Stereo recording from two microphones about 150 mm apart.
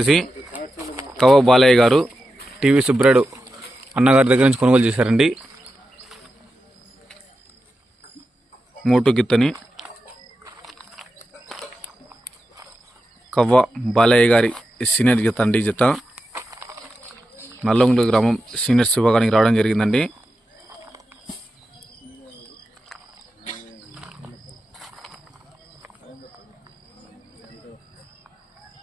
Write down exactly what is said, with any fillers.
కవ్వ బాలయ్య గారు టీవీ సుబ్రాయుడు అన్నగారి దగ్గర నుంచి కొనుగోలు చేశారండి. మోటు గిత్తని కవ్వ బాలయ్య గారి సీనియర్ గిత్త అండి. జత నల్లగుంట గ్రామం సీనియర్స్ విభాగానికి రావడం జరిగిందండి.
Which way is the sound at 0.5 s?
20° right (ahead or behind).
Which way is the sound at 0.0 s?
Centre (ahead or behind).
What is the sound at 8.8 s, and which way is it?
Speech, centre (ahead or behind).